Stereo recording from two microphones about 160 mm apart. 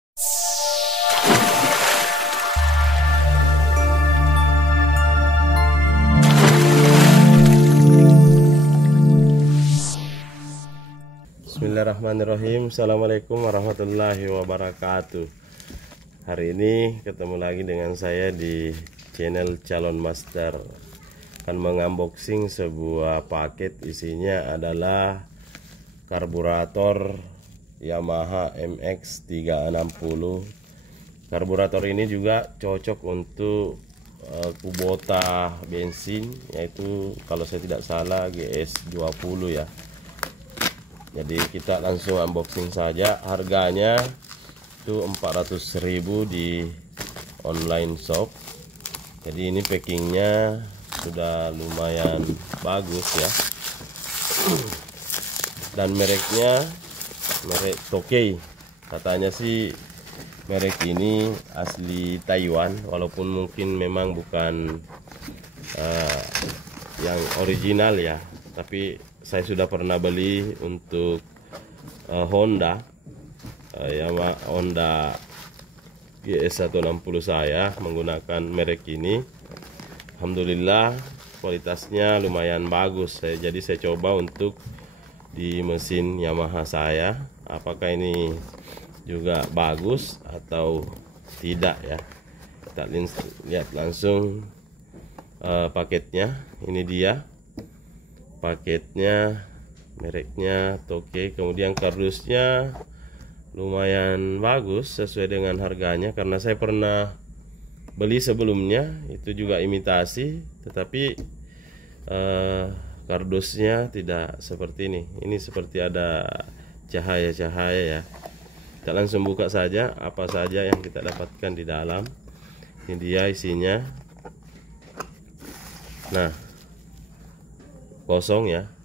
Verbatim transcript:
Bismillahirrahmanirrahim. Assalamualaikum warahmatullahi wabarakatuh. Hari ini ketemu lagi dengan saya di channel Calon Master. Akan mengunboxing sebuah paket, isinya adalah karburator Yamaha M X tiga enam nol. Karburator ini juga cocok untuk uh, Kubota bensin, yaitu kalau saya tidak salah G S dua puluh ya. Jadi kita langsung unboxing saja. Harganya itu empat ratus ribu di online shop. Jadi ini packingnya sudah lumayan bagus ya. Dan mereknya merek Tokei. Katanya sih merek ini asli Taiwan, walaupun mungkin memang bukan uh, yang original ya. Tapi saya sudah pernah beli untuk uh, Honda uh, Yamaha Honda G S seratus enam puluh saya menggunakan merek ini. Alhamdulillah kualitasnya lumayan bagus. Saya, jadi saya coba untuk di mesin Yamaha saya, apakah ini juga bagus atau tidak ya. Kita lihat langsung uh, paketnya. Ini dia paketnya, mereknya Tokei. Kemudian kardusnya lumayan bagus sesuai dengan harganya, karena saya pernah beli sebelumnya, itu juga imitasi, tetapi eh, kardusnya tidak seperti ini. Ini seperti ada cahaya-cahaya ya. Kita langsung buka saja apa saja yang kita dapatkan di dalam. Ini dia isinya. Nah, kosong ya,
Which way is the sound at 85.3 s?
50° right (ahead or behind).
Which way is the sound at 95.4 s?
50° right (ahead or behind).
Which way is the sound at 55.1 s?
15° left (ahead or behind).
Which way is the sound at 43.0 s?
40° right (ahead or behind).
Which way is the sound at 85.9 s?
45° right (ahead or behind).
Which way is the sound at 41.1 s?
40° right (ahead or behind).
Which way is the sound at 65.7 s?
65° right (ahead or behind).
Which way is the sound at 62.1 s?
55° right (ahead or behind).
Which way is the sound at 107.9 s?
55° right (ahead or behind).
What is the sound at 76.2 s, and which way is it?
Speech, 55° right (ahead or behind).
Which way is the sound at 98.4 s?
60° right (ahead or behind).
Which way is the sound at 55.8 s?
40° right (ahead or behind).